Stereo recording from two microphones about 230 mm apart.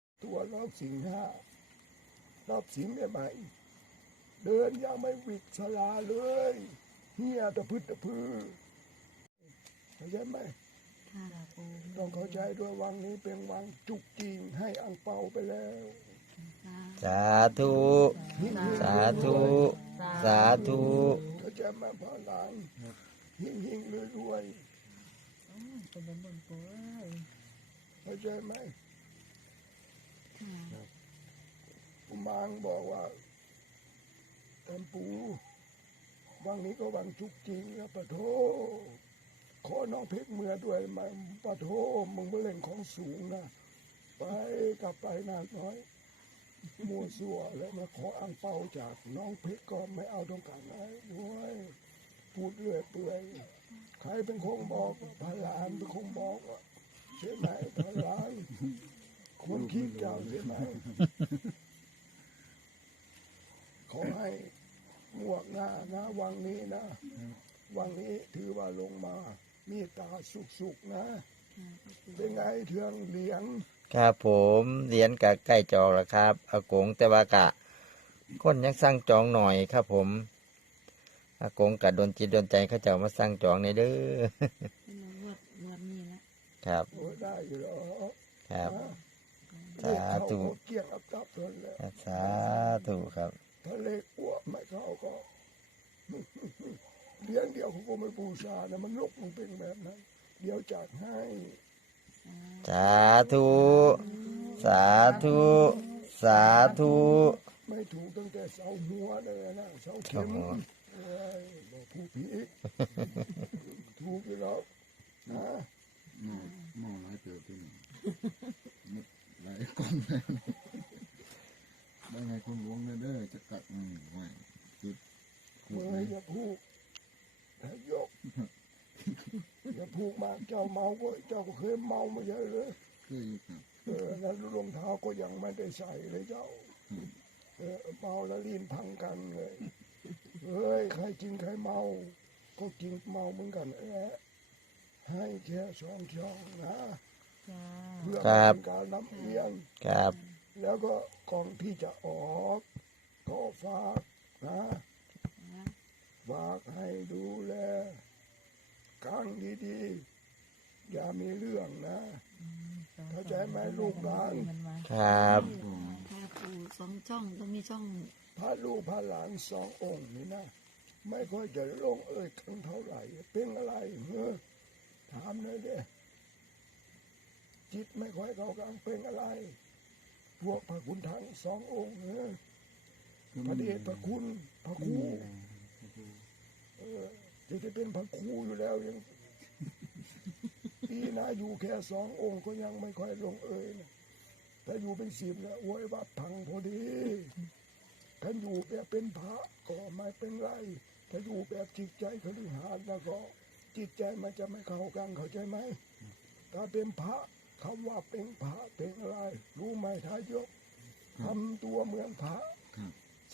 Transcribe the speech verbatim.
ทั่วรอบสิงหารอบสิงใหม่เดินยังไม่วิกสลาเลยเฮียตะพึดตะพือเข้าใจไหมต้องเข้าใจด้วยวังนี้เป็นวังจุกจริงให้อังเปาไปแล้วสาธุสาธุสาธุเข้าใจไหมพ่อหลานยิ่งยิ่งรวยๆเข้าใจไหมกุมารบอกว่าท่านปู่วังนี้ก็วังจุกจริงนะปะโถขอน้องเพชรเมื่อด้วยมาปะโถมึงมาเล่นของสูงนะไปกลับไปนานน้อยมัวซัวแล้วมาขออังเปาจากน้องเพชรก็ไม่เอาต้องการอะไรด้วยพูดเรื่อยเปื่อยใครเป็นคงบอกพลานเป็นคงบอกใช่ไหมพลานคนคิดเจ้าใช่ไหมขอให้หมวกหน้านะวังนี้นะวังนี้ถือว่าลงมามีตาสุกๆนะเป็นไงเทืองเหรียญครับผมเหรียญกับใกล้จองแล้วครับอากงแต่ว่ากะคนยังสั่งจองหน่อยครับผมอากงกับโดนจิตโดนใจเขาเจ้ามาสั่งจองในเด้อครับได้อยู่หรอครับสาธุเกี่ยงอับตับเลยสาธุครับถ้าเล็กอ้วกไม่เข้าก็เลี้ยงเดียวเขาก็ไม่บูชานะมันลกมันเป็นแบบนั้นเดี๋ยวจัดให้สาธุสาธุสาธุไม่ถูกตั้งแต่เสาหัวเลยนะเสาเข็มบอกผู้ผีถูกอยู่แล้วนะมองหลายเติบที่นี่หลายกองเลยได้ไงคนหลวงเลยเด้อจะกัดมันไว้จุดเมื่ออย่าพูดยกอย่าพูดมากเจ้าเมาก็เจ้าก็เคยเมามาเยอะเลยเออแล้วรองเท้าก็ยังไม่ได้ใส่เลยเจ้าเออเมาแล้วลิ้นพังกันเลยเฮ้ยใครจริงใครเมาก็จริงเมาเหมือนกันแอะให้แค่สองช่องนะเพื่อเป็นการน้ำเลี้ยงแล้วก็กองที่จะออกก็ฝากนะฝากให้ดูแลกังดีๆอย่ามีเรื่องนะเข้าใจไหมลูกหลานครับถ้าปู่สองช่องต้องมีช่องพระลูกพระหลานสององค์นี่นะไม่ค่อยจะลงเอ่ยกันเท่าไหร่เป็นอะไรเฮ้อถามเลยเด้จิตไม่ค่อยเข้ากันเป็นอะไรพวกพระคุณทั้งสององค์เฮ้อพระเดชพระคุณพระครูเออจะจะเป็นพระครูอยู่แล้วยังปีนะอยู่แค่สององค์ก็ยังไม่ค่อยลงเอ่ยนะแต่อยู่เป็นสิบแล้วโวยวัดพังพอดีถ้าอยู่แบบเป็นพระก็ไม่เป็นไรถ้าอยู่แบบจิตใจคฤหัสถ์แล้วก็จิตใจมันจะไม่เข้ากันเข้าใจไหมถ้าเป็นพระคำว่าเป็นพระเป็นอะไรรู้ไหมทายกทำตัวเหมือนพระ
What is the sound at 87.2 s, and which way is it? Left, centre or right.
Speech, right.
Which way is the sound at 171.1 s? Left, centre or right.
Right.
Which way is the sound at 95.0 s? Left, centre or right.
Right.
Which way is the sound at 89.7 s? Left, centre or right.
Right.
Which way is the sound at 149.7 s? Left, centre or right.
Right.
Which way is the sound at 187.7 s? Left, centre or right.
Right.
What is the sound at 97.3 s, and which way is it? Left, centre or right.
Speech, right.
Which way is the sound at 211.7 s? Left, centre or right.
Right.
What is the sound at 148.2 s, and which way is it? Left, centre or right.
Speech, right.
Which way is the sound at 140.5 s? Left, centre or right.
Right.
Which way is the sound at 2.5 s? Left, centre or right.
Right.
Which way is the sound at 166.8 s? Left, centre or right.
Right.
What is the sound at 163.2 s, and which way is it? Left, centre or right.
Speech, right.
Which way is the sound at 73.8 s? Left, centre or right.
Right.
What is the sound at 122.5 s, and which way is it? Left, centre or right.
Speech, right.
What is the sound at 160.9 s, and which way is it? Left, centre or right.
Speech, right.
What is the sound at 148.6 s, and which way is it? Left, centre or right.
Speech, right.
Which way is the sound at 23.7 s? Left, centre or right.
Right.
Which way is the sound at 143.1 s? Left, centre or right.
Right.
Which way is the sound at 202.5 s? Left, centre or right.
Right.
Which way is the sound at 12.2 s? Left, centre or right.
Right.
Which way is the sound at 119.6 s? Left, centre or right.
Right.